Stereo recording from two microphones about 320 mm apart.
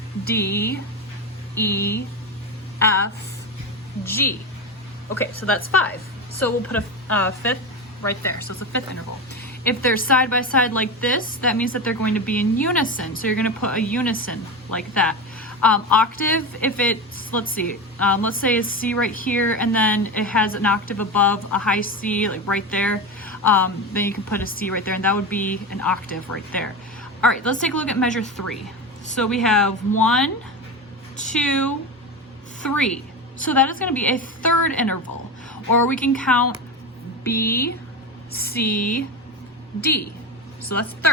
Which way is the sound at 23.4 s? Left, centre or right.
Centre.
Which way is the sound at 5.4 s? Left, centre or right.
Left.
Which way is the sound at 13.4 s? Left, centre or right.
Centre.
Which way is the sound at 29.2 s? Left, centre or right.
Centre.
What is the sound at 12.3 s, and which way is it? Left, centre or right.
A woman's voice, left.